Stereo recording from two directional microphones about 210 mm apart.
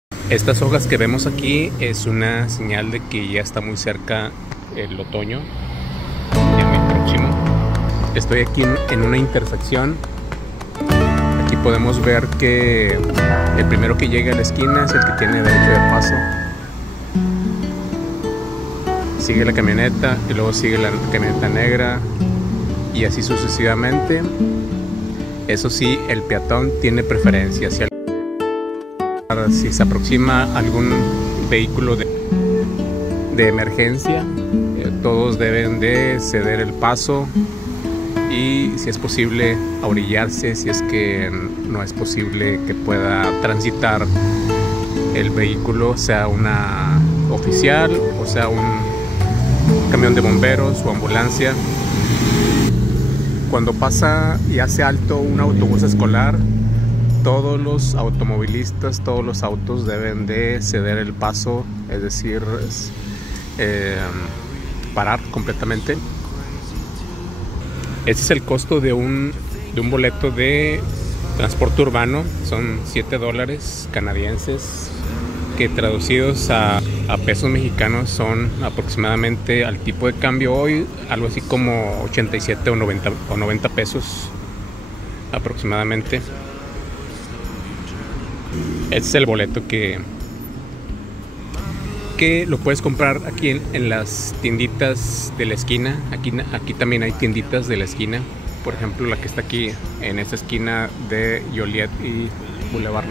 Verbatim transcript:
Estas hojas que vemos aquí es una señal de que ya está muy cerca el otoño, ya muy próximo. Estoy aquí en una intersección. Aquí podemos ver que el primero que llega a la esquina es el que tiene derecho de paso. Sigue la camioneta y luego sigue la camioneta negra y así sucesivamente. Eso sí, el peatón tiene preferencia. Si, si se aproxima algún vehículo de, de emergencia, eh, todos deben de ceder el paso y, si es posible, ahorillarse si es que no es posible que pueda transitar el vehículo, sea una oficial o sea un camión de bomberos o ambulancia. Cuando pasa y hace alto un autobús escolar, todos los automovilistas, todos los autos deben de ceder el paso, es decir, eh, parar completamente. Ese es el costo de un, de un boleto de transporte urbano. Son siete dólares canadienses, que traducidos a, a pesos mexicanos son aproximadamente, al tipo de cambio hoy, algo así como ochenta y siete o noventa, o noventa pesos aproximadamente. Este es el boleto que, que lo puedes comprar aquí en, en las tienditas de la esquina. Aquí, aquí también hay tienditas de la esquina. Por ejemplo, la que está aquí en esta esquina de Joliet y Boulevard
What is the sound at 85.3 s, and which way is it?
Speech, 5° left (ahead or behind).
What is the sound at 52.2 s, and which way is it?
Vehicle, 60° left (ahead or behind).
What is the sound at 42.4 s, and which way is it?
Speech, 15° left (ahead or behind).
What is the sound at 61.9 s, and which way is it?
Speech, 15° left (ahead or behind).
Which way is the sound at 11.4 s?
5° left (ahead or behind).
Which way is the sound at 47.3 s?
5° left (ahead or behind).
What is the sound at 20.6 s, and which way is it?
Speech, 5° left (ahead or behind).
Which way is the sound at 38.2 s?
5° left (ahead or behind).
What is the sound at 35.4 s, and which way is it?
Speech, centre (ahead or behind).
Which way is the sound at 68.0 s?
5° left (ahead or behind).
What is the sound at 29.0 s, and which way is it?
Music, 10° left (ahead or behind).